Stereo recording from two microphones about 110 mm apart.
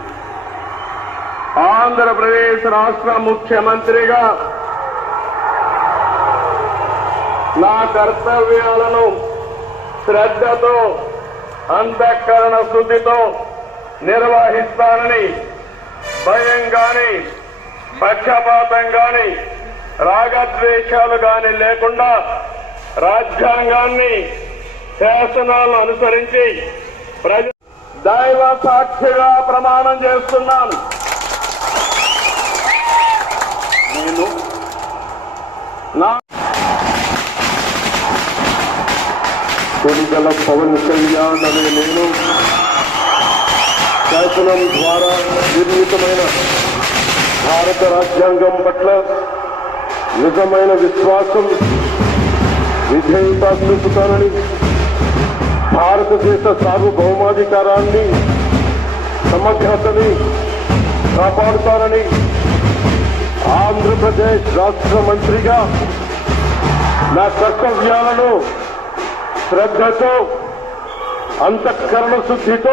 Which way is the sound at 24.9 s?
90° left.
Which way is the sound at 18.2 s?
30° left (ahead or behind).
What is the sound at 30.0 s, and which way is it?
A man's voice, 45° left (ahead or behind).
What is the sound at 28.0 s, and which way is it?
A man's voice, 35° left (ahead or behind).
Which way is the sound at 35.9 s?
20° left (ahead or behind).